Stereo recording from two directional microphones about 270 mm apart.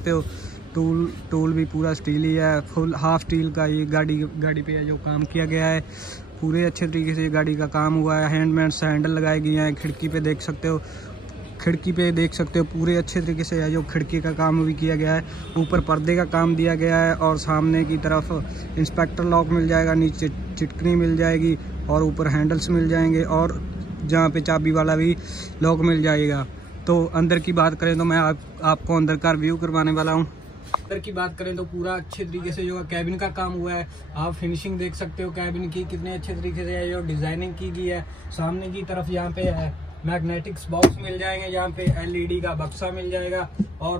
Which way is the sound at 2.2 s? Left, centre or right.
Centre.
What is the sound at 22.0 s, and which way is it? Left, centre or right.
Speech, centre.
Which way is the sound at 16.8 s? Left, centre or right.
Centre.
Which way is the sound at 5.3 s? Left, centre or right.
Centre.